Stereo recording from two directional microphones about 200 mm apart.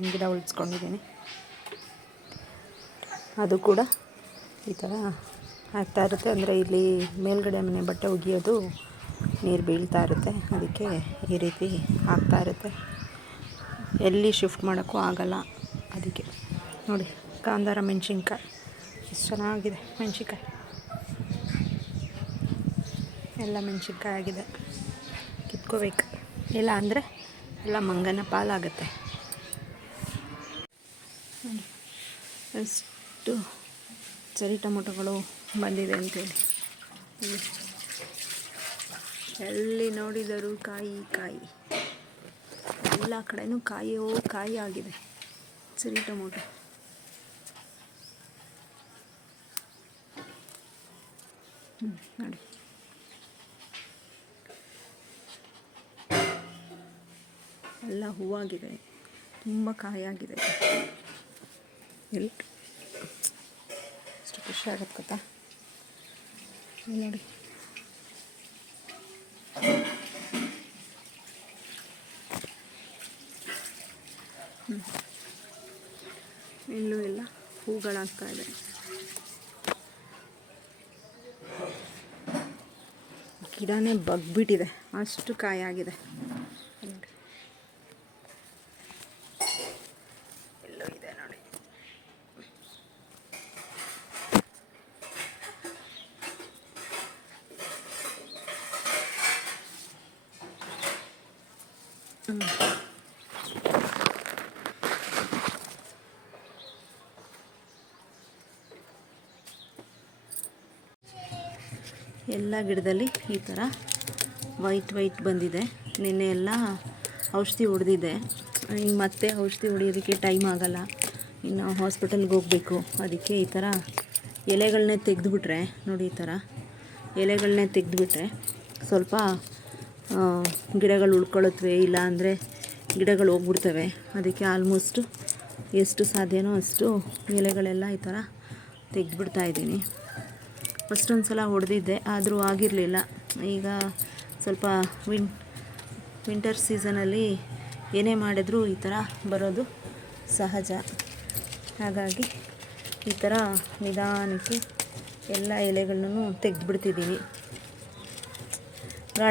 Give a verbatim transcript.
ಗಿಡ ಉಳಿಸ್ಕೊಂಡಿದ್ದೀನಿ. ಅದು ಕೂಡ ಈ ಥರ ಆಗ್ತಾ ಇರುತ್ತೆ. ಅಂದರೆ ಇಲ್ಲಿ ಮೇಲ್ಗಡೆ ಮನೆ ಬಟ್ಟೆ ಒಗೆಯೋದು ನೀರು ಬೀಳ್ತಾ ಇರುತ್ತೆ, ಅದಕ್ಕೆ ಈ ರೀತಿ ಆಗ್ತಾ ಇರುತ್ತೆ. ಎಲ್ಲಿ ಶಿಫ್ಟ್ ಮಾಡೋಕ್ಕೂ ಆಗಲ್ಲ. ಅದಕ್ಕೆ ನೋಡಿ ಕಾಂದಾರ ಮೆಣಸಿನ್ಕಾಯಿ ಎಷ್ಟು ಚೆನ್ನಾಗಿದೆ. ಮೆಣಸಿನ್ಕಾಯಿ ಎಲ್ಲ ಮೆಣಸಿನ್ಕಾಯಿ ಆಗಿದೆ, ಕಿತ್ಕೋಬೇಕು. ಇಲ್ಲ ಅಂದರೆ ಎಲ್ಲ ಮಂಗನ ಪಾಲಾಗುತ್ತೆ. ಎಷ್ಟು ಚರಿ ಟೊಮೊಟೊಗಳು ಬಂದಿದೆ ಅಂತೇಳಿ. ಎಲ್ಲಿ ನೋಡಿದರೂ ಕಾಯಿ ಕಾಯಿ, ಎಲ್ಲ ಕಡೆನೂ ಕಾಯೋ ಕಾಯಿ ಆಗಿದೆ ಚರಿ ಟೊಮೊಟೊ. ಹ್ಞೂ ನೋಡಿ ಎಲ್ಲ ಹೂವಾಗಿದೆ, ತುಂಬ ಕಾಯಾಗಿದೆ. ಎಲ್ಲ ಎಷ್ಟು ಖುಷಿ ಆಗುತ್ತೆ ಗೊತ್ತಾ. ನೋಡಿ ಹ್ಞೂ ಇಲ್ಲೂ ಎಲ್ಲ ಹೂಗಳಾಗ್ತಾ ಇದೆ. ಗಿಡನೇ ಬಗ್ಬಿಟ್ಟಿದೆ, ಅಷ್ಟು ಕಾಯಾಗಿದೆ. ನೋಡಿ ಎಲ್ಲೋ ಇದೆ ನೋಡಿ. ಎಲ್ಲ ಗಿಡದಲ್ಲಿ ಈ ಥರ ವೈಟ್ ವೈಟ್ ಬಂದಿದೆ. ನಿನ್ನೆ ಎಲ್ಲ ಔಷಧಿ ಹೊಡೆದಿದೆ. ಈಗ ಮತ್ತೆ ಔಷಧಿ ಹೊಡೆಯೋದಕ್ಕೆ ಟೈಮ್ ಆಗಲ್ಲ, ಇನ್ನು ಹಾಸ್ಪಿಟಲ್ಗೆ ಹೋಗಬೇಕು. ಅದಕ್ಕೆ ಈ ಥರ ಎಲೆಗಳನ್ನೇ ತೆಗೆದುಬಿಟ್ರೆ ನೋಡಿ, ಈ ಥರ ಎಲೆಗಳನ್ನೇ ತೆಗೆದುಬಿಟ್ರೆ ಸ್ವಲ್ಪ ಗಿಡಗಳು ಉಳ್ಕೊಳ್ಳುತ್ತವೆ, ಇಲ್ಲ ಅಂದರೆ ಗಿಡಗಳು ಹೋಗ್ಬಿಡ್ತವೆ. ಅದಕ್ಕೆ ಆಲ್ಮೋಸ್ಟು ಎಷ್ಟು ಸಾಧ್ಯನೋ ಅಷ್ಟು ಎಲೆಗಳೆಲ್ಲ ಈ ಥರ ತೆಗೆದುಬಿಡ್ತಾ ಇದ್ದೀನಿ. ಫಸ್ಟೊಂದು ಸಲ ಹೊಡೆದಿದ್ದೆ, ಆದರೂ ಆಗಿರಲಿಲ್ಲ. ಈಗ ಸ್ವಲ್ಪ ವಿನ್ ವಿಂಟರ್ ಸೀಸನಲ್ಲಿ ಏನೇ ಮಾಡಿದ್ರೂ ಈ ಥರ ಬರೋದು ಸಹಜ. ಹಾಗಾಗಿ ಈ ಥರ ನಿಧಾನಕ್ಕೆ ಎಲ್ಲ ಎಲೆಗಳನ್ನು ತೆಗೆದುಬಿಡ್ತಿದ್ದೀನಿ.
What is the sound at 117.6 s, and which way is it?
Speech, centre (ahead or behind).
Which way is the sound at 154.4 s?
30° left (ahead or behind).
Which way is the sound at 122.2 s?
25° left (ahead or behind).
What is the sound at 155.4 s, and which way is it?
Speech, 15° left (ahead or behind).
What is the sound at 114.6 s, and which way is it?
Speech, 5° left (ahead or behind).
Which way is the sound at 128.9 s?
5° left (ahead or behind).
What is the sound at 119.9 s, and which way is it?
Speech, 50° left (ahead or behind).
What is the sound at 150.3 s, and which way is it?
Speech, 15° left (ahead or behind).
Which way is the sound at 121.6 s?
15° left (ahead or behind).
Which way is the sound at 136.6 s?
10° left (ahead or behind).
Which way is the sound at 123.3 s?
10° left (ahead or behind).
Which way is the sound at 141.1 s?
5° left (ahead or behind).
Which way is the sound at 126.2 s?
Centre (ahead or behind).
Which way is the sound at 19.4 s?
5° left (ahead or behind).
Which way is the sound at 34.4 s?
20° right (ahead or behind).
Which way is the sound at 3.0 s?
20° left (ahead or behind).